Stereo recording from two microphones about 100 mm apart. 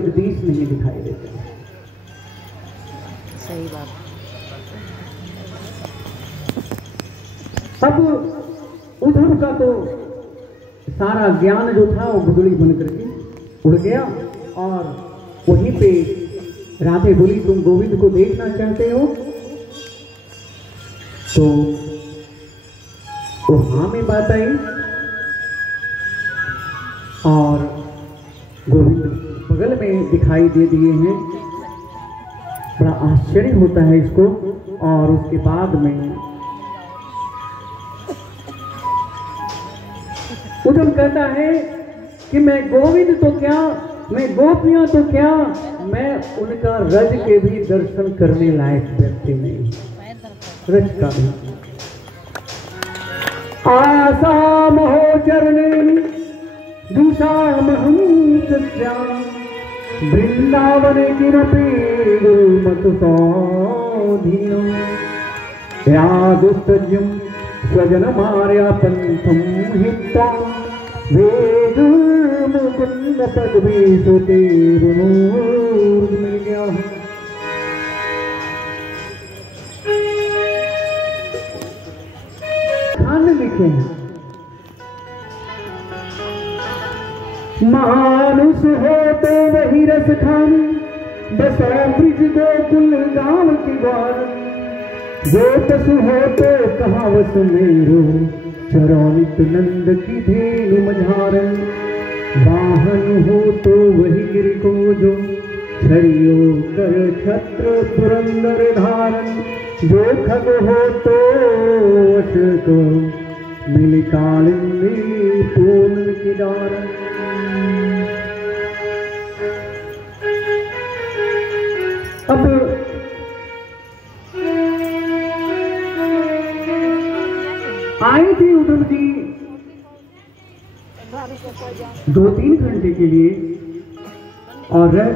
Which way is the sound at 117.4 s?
10° left (ahead or behind).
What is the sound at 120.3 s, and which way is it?
Music, 25° left (ahead or behind).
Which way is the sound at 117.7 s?
20° left (ahead or behind).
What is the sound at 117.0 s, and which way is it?
Music, 30° left (ahead or behind).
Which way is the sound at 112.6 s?
25° left (ahead or behind).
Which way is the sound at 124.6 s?
40° left (ahead or behind).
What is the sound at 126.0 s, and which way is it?
Music, 25° left (ahead or behind).